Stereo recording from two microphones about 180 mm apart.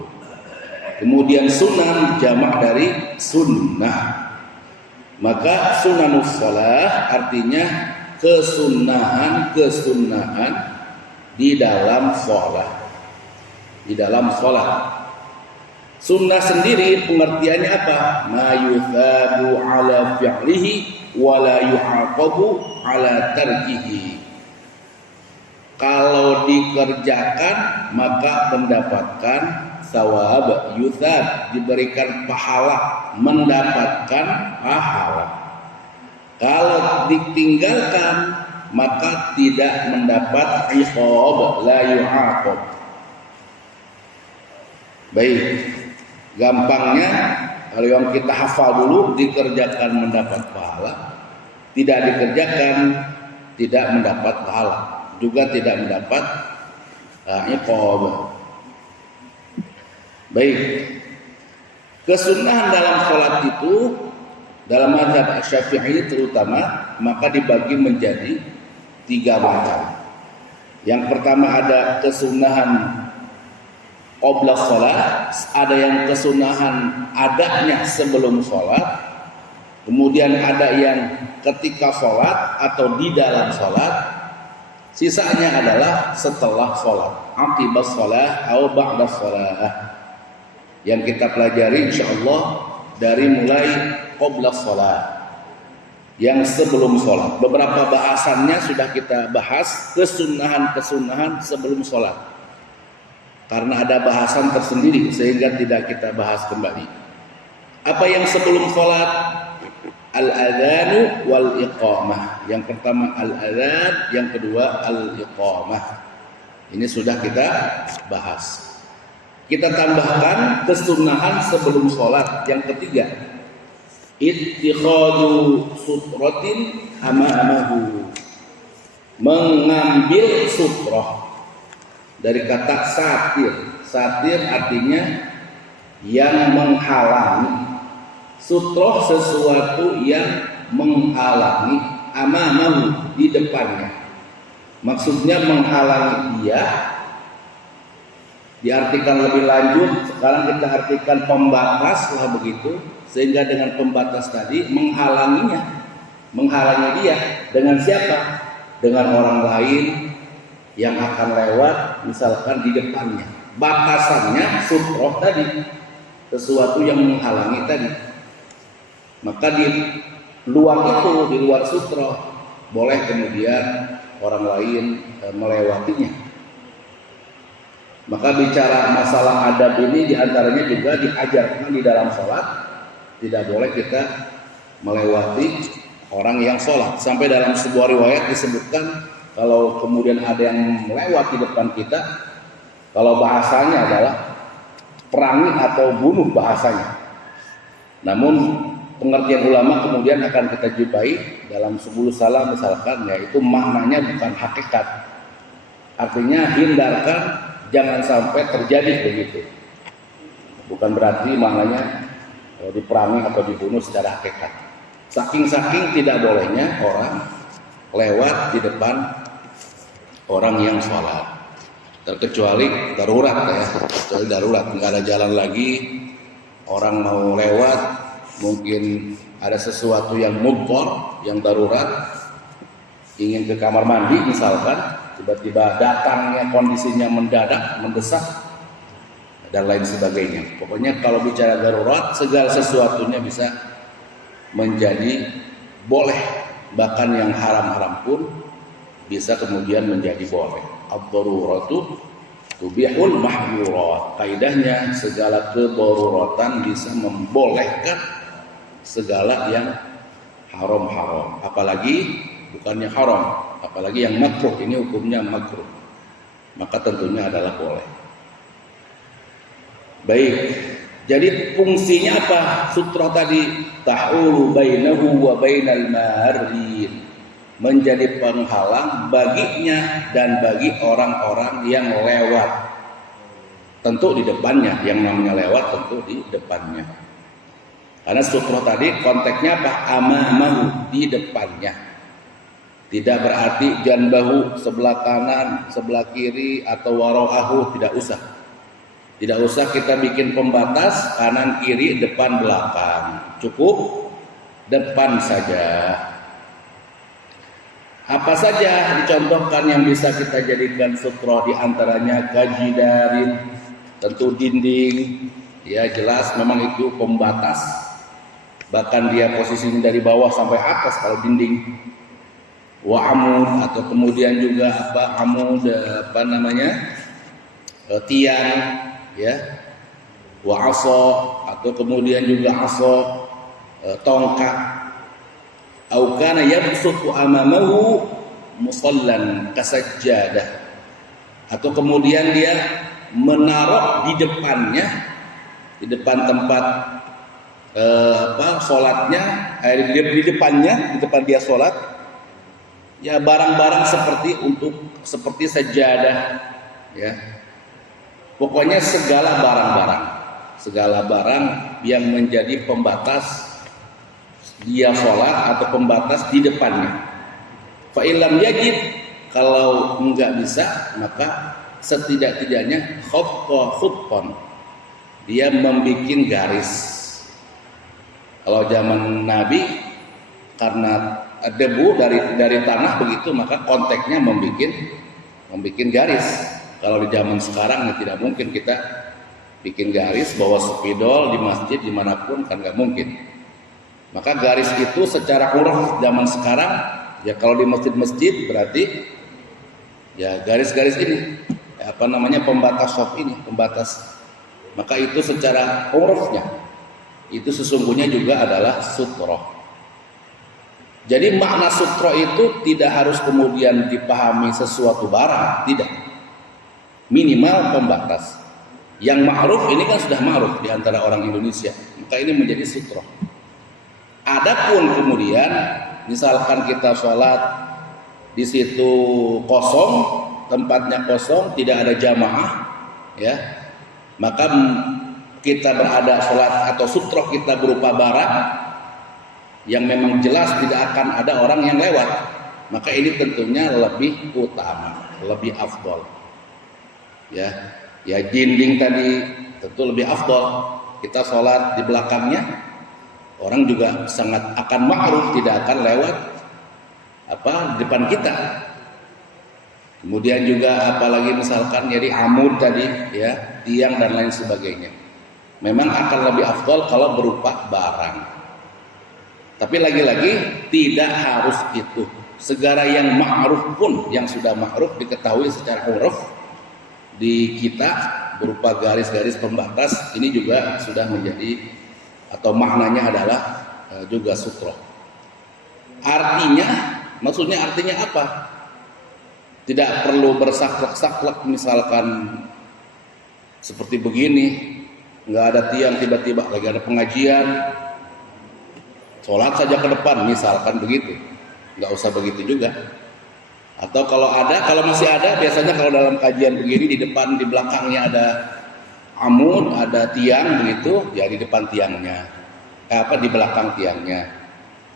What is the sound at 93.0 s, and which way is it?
A man's voice, 45° left (ahead or behind).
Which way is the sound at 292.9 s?
45° left (ahead or behind).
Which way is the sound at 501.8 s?
45° left (ahead or behind).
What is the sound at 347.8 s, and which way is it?
A man's voice, 50° left (ahead or behind).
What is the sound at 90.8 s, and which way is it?
A man's voice, 45° left (ahead or behind).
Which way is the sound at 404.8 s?
50° left (ahead or behind).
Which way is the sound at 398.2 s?
50° left (ahead or behind).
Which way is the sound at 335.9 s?
50° left (ahead or behind).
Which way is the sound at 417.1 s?
45° left (ahead or behind).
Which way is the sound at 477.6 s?
50° left (ahead or behind).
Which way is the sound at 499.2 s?
50° left (ahead or behind).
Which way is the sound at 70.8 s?
50° left (ahead or behind).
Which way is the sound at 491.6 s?
45° left (ahead or behind).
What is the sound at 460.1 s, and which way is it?
A man's voice, 50° left (ahead or behind).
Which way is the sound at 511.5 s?
50° left (ahead or behind).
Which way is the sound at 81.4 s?
45° left (ahead or behind).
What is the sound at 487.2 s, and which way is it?
A man's voice, 45° left (ahead or behind).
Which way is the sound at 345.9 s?
50° left (ahead or behind).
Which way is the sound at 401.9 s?
50° left (ahead or behind).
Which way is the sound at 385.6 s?
45° left (ahead or behind).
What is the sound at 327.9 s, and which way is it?
A man's voice, 50° left (ahead or behind).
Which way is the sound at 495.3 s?
45° left (ahead or behind).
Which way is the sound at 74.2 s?
45° left (ahead or behind).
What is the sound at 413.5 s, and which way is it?
A man's voice, 45° left (ahead or behind).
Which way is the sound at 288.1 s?
45° left (ahead or behind).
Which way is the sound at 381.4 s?
45° left (ahead or behind).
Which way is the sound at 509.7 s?
45° left (ahead or behind).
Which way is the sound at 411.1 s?
45° left (ahead or behind).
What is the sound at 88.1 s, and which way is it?
A man's voice, 45° left (ahead or behind).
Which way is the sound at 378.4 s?
50° left (ahead or behind).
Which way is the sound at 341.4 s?
50° left (ahead or behind).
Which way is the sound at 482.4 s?
50° left (ahead or behind).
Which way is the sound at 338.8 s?
50° left (ahead or behind).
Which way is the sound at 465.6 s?
45° left (ahead or behind).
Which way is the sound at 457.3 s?
50° left (ahead or behind).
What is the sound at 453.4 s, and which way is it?
A man's voice, 50° left (ahead or behind).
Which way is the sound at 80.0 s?
50° left (ahead or behind).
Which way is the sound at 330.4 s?
50° left (ahead or behind).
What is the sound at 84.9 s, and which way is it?
A man's voice, 50° left (ahead or behind).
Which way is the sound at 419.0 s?
50° left (ahead or behind).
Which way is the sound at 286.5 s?
45° left (ahead or behind).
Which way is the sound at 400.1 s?
50° left (ahead or behind).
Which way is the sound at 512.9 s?
50° left (ahead or behind).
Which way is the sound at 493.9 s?
55° left (ahead or behind).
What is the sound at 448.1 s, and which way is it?
A man's voice, 45° left (ahead or behind).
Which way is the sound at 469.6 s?
45° left (ahead or behind).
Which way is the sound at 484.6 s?
50° left (ahead or behind).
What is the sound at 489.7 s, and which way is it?
A man's voice, 50° left (ahead or behind).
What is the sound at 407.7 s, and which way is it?
A man's voice, 50° left (ahead or behind).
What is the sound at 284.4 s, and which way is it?
A man's voice, 50° left (ahead or behind).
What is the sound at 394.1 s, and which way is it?
A man's voice, 45° left (ahead or behind).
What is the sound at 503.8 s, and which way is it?
A man's voice, 50° left (ahead or behind).